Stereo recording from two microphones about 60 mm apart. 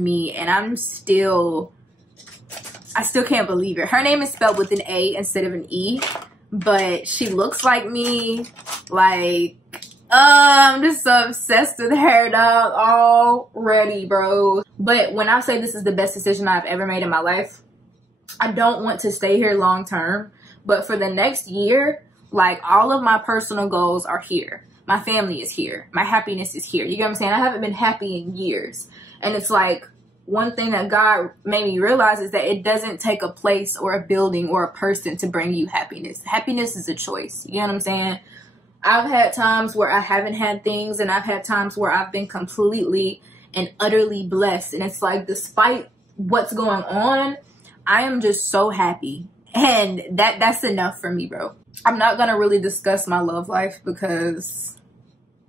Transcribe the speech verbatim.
me, and I'm still, I still can't believe it. Her name is spelled with an A instead of an E, but she looks like me. Like, uh, I'm just so obsessed with her, dog, already, bro. But when I say this is the best decision I've ever made in my life, I don't want to stay here long term, but for the next year, like, all of my personal goals are here. My family is here. My happiness is here. You get what I'm saying? I haven't been happy in years. And it's like, one thing that God made me realize is that it doesn't take a place or a building or a person to bring you happiness. Happiness is a choice. You know what I'm saying? I've had times where I haven't had things, and I've had times where I've been completely and utterly blessed. And it's like, despite what's going on, I am just so happy. And that that's enough for me, bro. I'm not going to really discuss my love life because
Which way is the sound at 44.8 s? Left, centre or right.
Right.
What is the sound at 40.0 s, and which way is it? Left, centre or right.
A woman's voice, right.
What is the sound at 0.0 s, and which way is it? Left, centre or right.
Speech, right.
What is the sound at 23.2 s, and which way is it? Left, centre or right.
A woman's voice, right.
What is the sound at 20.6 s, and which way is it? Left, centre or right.
A woman's voice, right.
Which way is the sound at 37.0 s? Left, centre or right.
Right.